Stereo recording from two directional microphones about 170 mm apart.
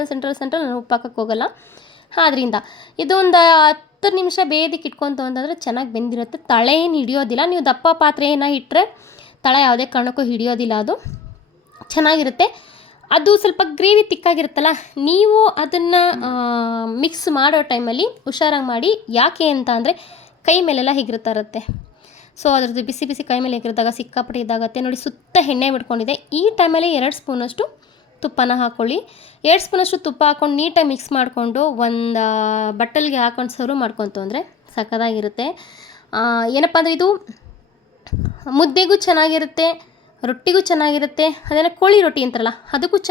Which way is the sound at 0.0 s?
25° left (ahead or behind).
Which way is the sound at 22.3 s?
40° left (ahead or behind).